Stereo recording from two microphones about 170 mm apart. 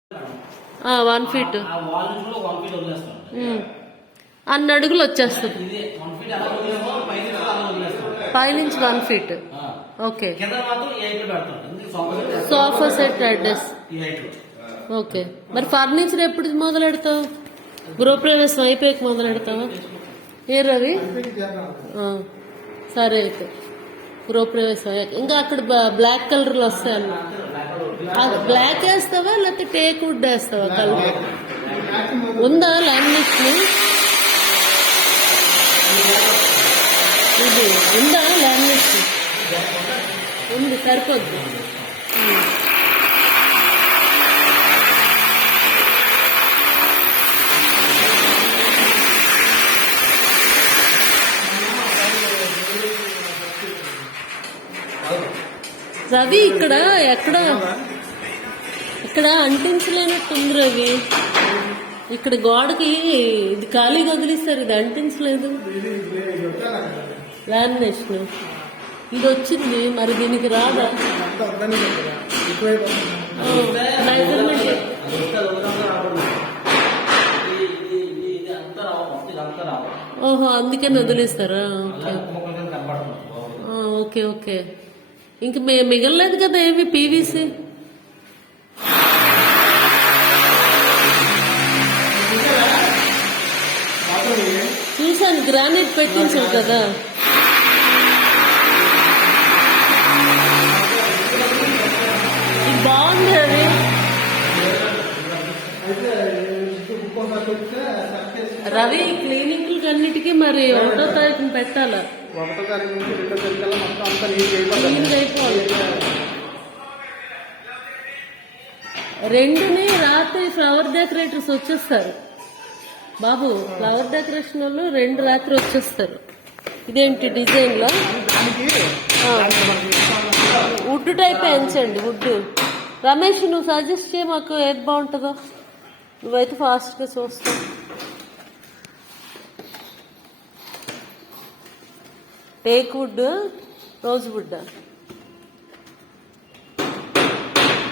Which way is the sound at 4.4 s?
5° right (ahead or behind).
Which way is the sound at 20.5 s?
20° right (ahead or behind).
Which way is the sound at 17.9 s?
45° right (ahead or behind).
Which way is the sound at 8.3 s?
15° right (ahead or behind).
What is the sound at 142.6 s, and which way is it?
A woman's voice, 15° right (ahead or behind).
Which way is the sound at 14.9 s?
25° right (ahead or behind).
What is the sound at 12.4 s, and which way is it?
A woman's voice, 30° right (ahead or behind).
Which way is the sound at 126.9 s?
35° right (ahead or behind).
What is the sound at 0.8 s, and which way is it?
A woman's voice, centre (ahead or behind).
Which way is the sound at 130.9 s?
10° right (ahead or behind).